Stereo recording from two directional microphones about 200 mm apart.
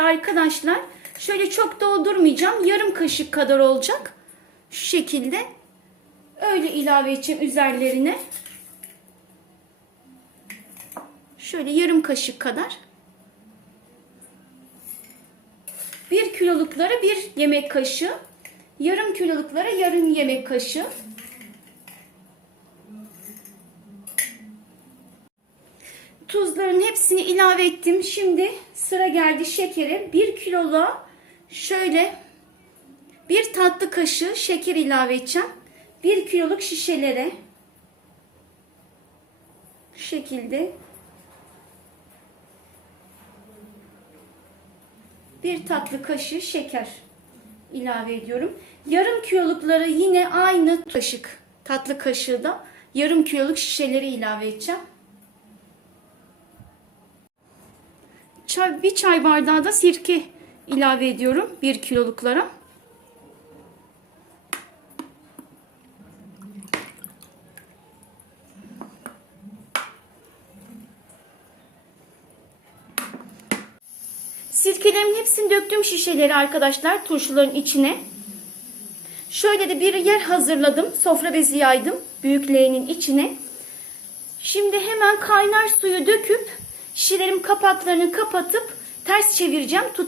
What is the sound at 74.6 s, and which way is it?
A woman's voice, 10° right (ahead or behind).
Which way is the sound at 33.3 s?
50° right (ahead or behind).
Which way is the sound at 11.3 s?
60° right (ahead or behind).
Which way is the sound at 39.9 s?
55° right (ahead or behind).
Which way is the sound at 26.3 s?
50° right (ahead or behind).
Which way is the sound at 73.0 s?
30° right (ahead or behind).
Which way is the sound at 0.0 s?
55° right (ahead or behind).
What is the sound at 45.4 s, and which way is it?
A woman's voice, 55° right (ahead or behind).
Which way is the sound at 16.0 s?
55° right (ahead or behind).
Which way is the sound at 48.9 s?
55° right (ahead or behind).